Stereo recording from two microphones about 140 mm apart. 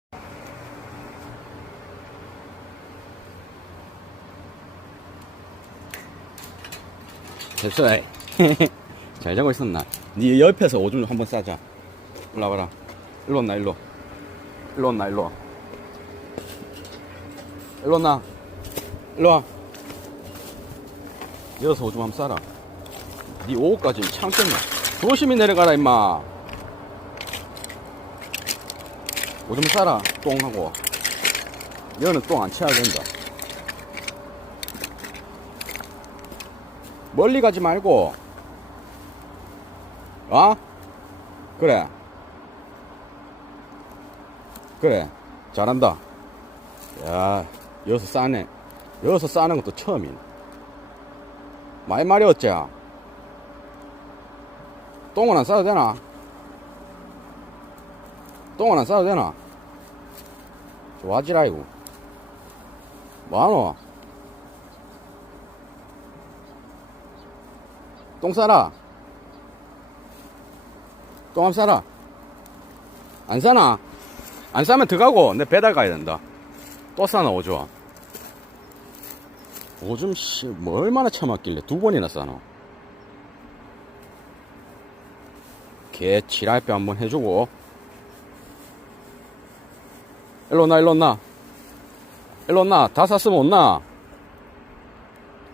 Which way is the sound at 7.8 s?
35° right (ahead or behind).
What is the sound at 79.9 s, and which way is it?
Speech, 40° right (ahead or behind).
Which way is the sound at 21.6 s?
40° right (ahead or behind).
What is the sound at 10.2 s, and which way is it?
Speech, 60° right (ahead or behind).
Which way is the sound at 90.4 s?
30° right (ahead or behind).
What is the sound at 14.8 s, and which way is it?
Speech, 15° right (ahead or behind).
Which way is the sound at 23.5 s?
45° right (ahead or behind).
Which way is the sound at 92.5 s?
25° right (ahead or behind).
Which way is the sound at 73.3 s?
40° right (ahead or behind).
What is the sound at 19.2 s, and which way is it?
Speech, 60° right (ahead or behind).